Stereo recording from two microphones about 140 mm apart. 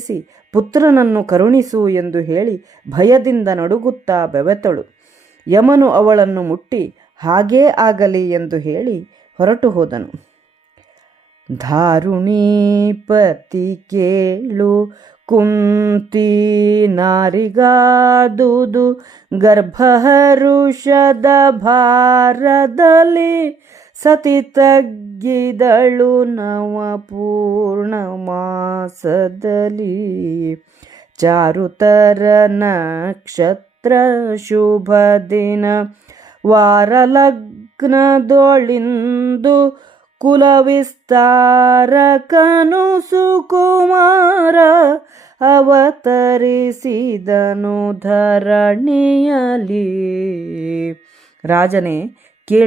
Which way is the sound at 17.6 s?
25° right (ahead or behind).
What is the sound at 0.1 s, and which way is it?
A man's voice, 25° right (ahead or behind).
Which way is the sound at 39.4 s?
30° right (ahead or behind).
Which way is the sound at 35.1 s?
20° right (ahead or behind).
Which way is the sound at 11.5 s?
25° right (ahead or behind).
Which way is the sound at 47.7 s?
Centre (ahead or behind).